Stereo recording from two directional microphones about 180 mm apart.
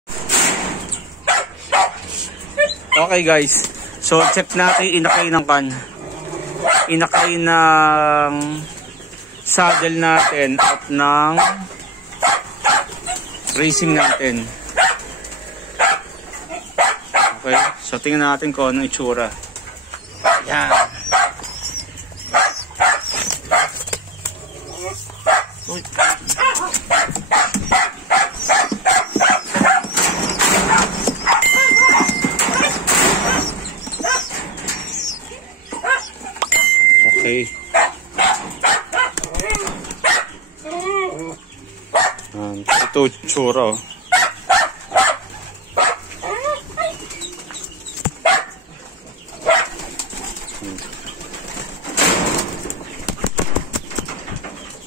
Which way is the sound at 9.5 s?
10° left (ahead or behind).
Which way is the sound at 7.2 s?
15° left (ahead or behind).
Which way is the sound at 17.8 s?
30° left (ahead or behind).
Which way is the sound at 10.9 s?
15° left (ahead or behind).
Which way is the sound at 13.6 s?
20° left (ahead or behind).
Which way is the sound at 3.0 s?
5° left (ahead or behind).